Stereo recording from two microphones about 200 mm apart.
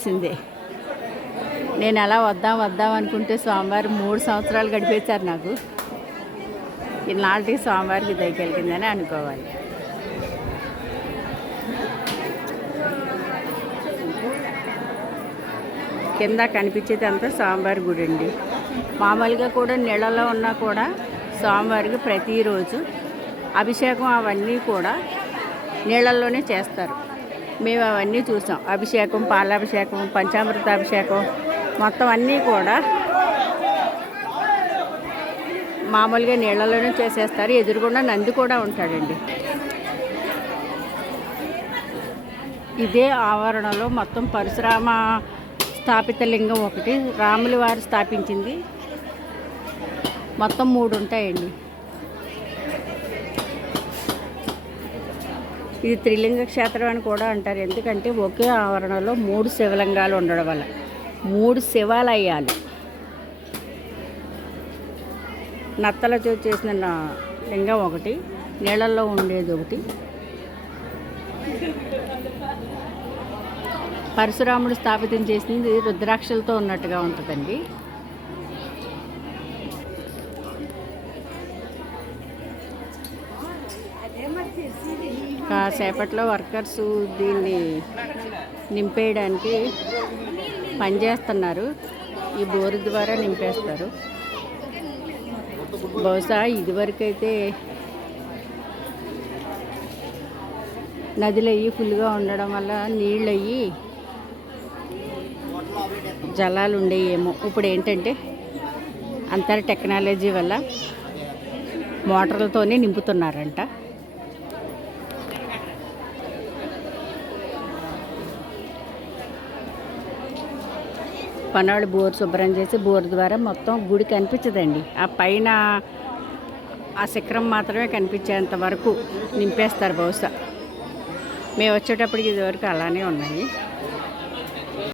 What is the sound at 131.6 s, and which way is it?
A woman's voice, centre (ahead or behind).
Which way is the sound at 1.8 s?
Centre (ahead or behind).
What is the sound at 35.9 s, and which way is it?
Speech, 5° left (ahead or behind).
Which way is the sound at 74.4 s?
Centre (ahead or behind).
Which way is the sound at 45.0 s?
5° left (ahead or behind).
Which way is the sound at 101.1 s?
5° left (ahead or behind).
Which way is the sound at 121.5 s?
5° left (ahead or behind).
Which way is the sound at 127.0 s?
Centre (ahead or behind).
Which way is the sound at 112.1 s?
Centre (ahead or behind).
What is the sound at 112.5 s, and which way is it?
A woman's voice, 5° right (ahead or behind).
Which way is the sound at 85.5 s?
Centre (ahead or behind).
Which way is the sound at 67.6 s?
Centre (ahead or behind).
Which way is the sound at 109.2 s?
Centre (ahead or behind).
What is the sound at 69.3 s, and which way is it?
Speech, 15° right (ahead or behind).